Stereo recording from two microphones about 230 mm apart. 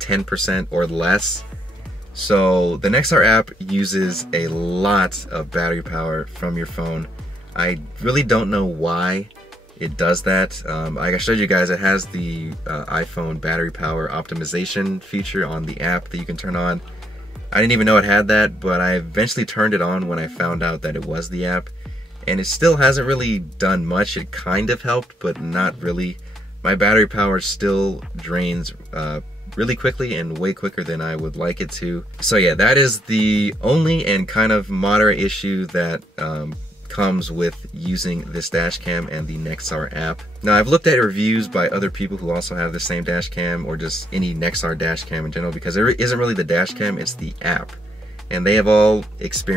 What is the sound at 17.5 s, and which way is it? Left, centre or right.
Speech, centre.